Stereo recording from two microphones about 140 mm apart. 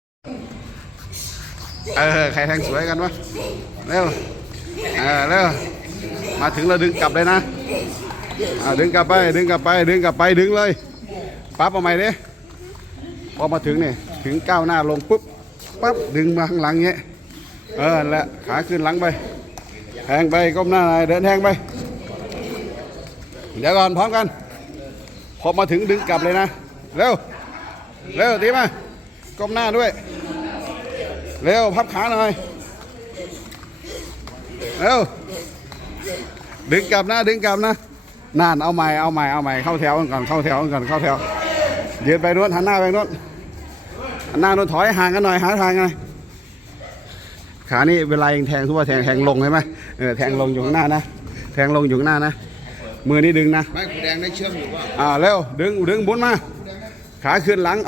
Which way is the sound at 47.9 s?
40° right (ahead or behind).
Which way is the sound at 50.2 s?
30° right (ahead or behind).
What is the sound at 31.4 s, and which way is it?
A man's voice, centre (ahead or behind).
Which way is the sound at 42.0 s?
20° right (ahead or behind).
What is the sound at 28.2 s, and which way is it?
A man's voice, 5° right (ahead or behind).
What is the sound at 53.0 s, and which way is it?
A man's voice, 40° right (ahead or behind).